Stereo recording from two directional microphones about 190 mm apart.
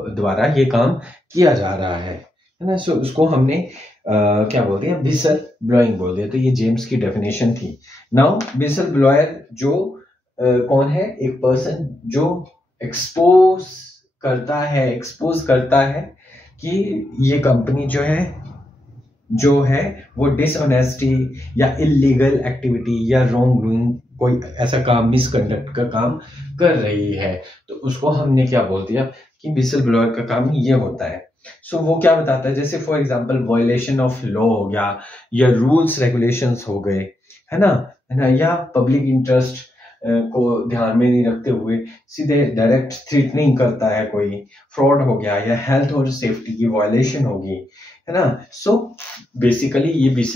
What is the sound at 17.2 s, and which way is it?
Speech, 15° left (ahead or behind).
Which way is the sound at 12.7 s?
10° left (ahead or behind).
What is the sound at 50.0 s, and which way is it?
Speech, 5° left (ahead or behind).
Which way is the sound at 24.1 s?
20° right (ahead or behind).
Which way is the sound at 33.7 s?
10° left (ahead or behind).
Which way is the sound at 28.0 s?
20° right (ahead or behind).